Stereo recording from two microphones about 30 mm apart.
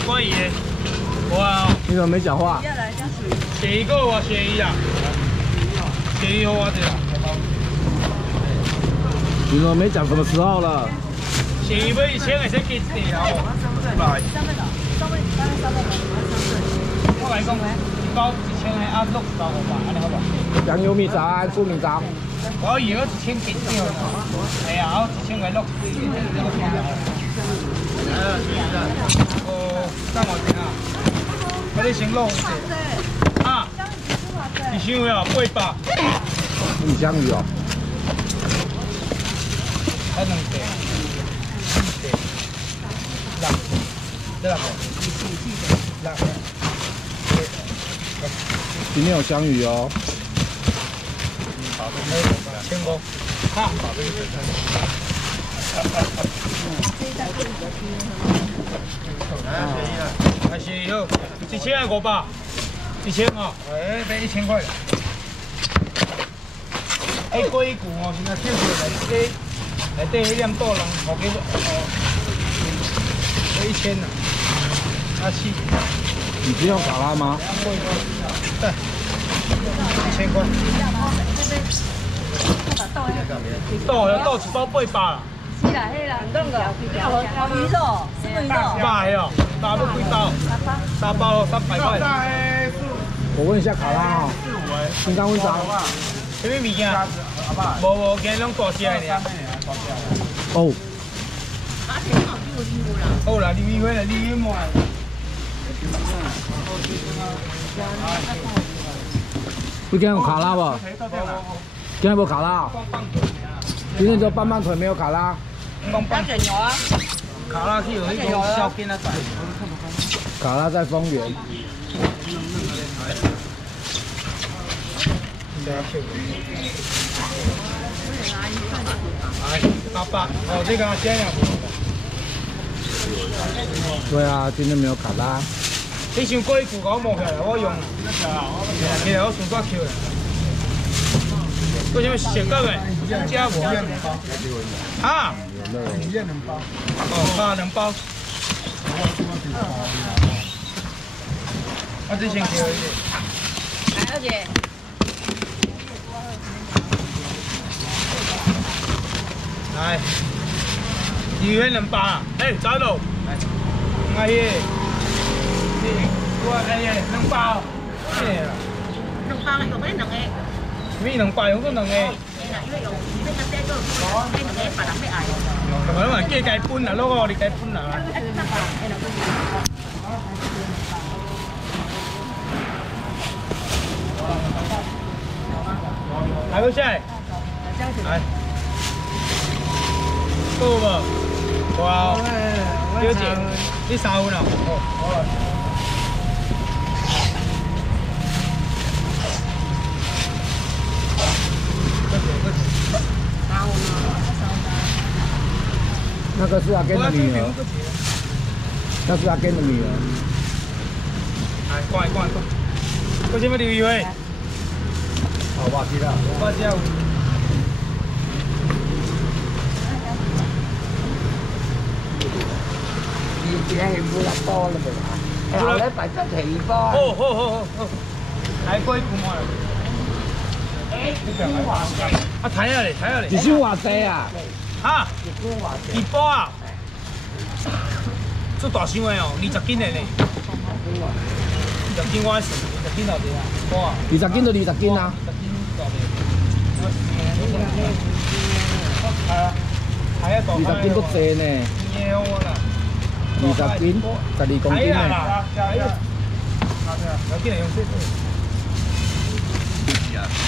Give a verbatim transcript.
欢迎。哇！你怎么没讲话？咸鱼够啊，咸鱼啊，咸鱼好啊点。你怎么没讲什么时候了？咸鱼要一千个先给一条。来。我来讲，一包一千个啊，六十包五百，安尼好不好？酱油米杂、猪米杂。我以后一千几条，系啊，我一千个六十几条。哦，三毛钱啊！我咧先弄者啊，鱼香鱼啊，八百。鱼香鱼哦。还两块，四块，六，六个，六个。今天有香鱼哦。千五，哈，还是以后一千五百，一千哦，哎，卖一千块。哎，过一股哦，现在跳出来这内底迄两多人，好几哦，这一千呐，阿七。你是用卡拉吗？对，一千块。豆有豆一包八百啦。是啦，迄啦，弄个烤鱼肉，什么鱼肉？大的哦，大要几包？三包三百块。我问一下卡拉哦，你刚问啥？什么物件？无无，今拢大只的尔。哦。好啦，你米花啦，你米花。你今天有卡拉不？今天无卡拉，今天就棒棒腿没有卡拉。棒棒腿有啊，卡拉去有一个小边的仔。卡拉在丰原。哎，八百哦，这个先呀。对啊，今天没有卡拉。你想过一股我摸起来，我用。起来我顺抓扣的。为什么小个的？加无？啊？两包。哦，啊，两包。我这先扣一点。来，二姐。来，二元两包啊！哎，走路。哎耶！我哎呀，两包。哎呀。两包有咩两个？米两包用做两个。我话计计分啦，攞我哋计分啦。来个先，来，够无？哇，表姐，你三分啊？哦。 那个是阿根的女儿，那是阿根的女儿。哎，关关关！为什么留意喂？好吧，知道。我知道。以前係冇粒波啦咪，後來擺咗皮波。好好好好好，睇龜股我。啊，睇下嚟，睇下嚟。一千偌濟啊？ 哈，一包啊，做大箱的哦，二十斤的呢。二十斤我算，二十斤到底啊？包啊？二十斤就二十斤啊。二十斤到底？係啊，係啊，二十斤都正呢。二十斤，十二公斤呢。有啲人用識。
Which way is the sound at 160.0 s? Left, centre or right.
Right.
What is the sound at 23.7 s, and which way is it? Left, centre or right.
Vehicle, centre.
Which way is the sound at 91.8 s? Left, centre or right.
Right.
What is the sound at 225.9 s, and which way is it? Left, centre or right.
Speech, centre.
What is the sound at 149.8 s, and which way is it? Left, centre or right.
Speech, right.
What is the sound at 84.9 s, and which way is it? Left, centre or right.
Speech, centre.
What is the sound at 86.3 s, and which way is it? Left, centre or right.
Speech, right.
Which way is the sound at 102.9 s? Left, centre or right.
Centre.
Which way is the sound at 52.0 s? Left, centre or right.
Centre.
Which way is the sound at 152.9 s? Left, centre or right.
Right.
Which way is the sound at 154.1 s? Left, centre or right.
Right.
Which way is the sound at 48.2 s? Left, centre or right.
Centre.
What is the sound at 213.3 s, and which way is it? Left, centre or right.
Speech, centre.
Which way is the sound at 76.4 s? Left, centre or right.
Right.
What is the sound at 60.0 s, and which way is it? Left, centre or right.
Speech, centre.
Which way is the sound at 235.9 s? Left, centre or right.
Centre.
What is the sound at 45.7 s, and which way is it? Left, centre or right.
Vehicle, centre.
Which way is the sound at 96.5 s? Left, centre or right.
Centre.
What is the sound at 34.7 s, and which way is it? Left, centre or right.
Speech, centre.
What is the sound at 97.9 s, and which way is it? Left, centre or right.
Speech, centre.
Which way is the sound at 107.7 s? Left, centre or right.
Centre.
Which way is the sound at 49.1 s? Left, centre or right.
Right.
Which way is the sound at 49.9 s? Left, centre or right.
Centre.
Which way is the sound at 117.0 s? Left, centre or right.
Centre.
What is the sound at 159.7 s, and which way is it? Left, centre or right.
Speech, centre.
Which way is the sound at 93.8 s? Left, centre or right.
Centre.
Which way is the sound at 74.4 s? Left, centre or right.
Right.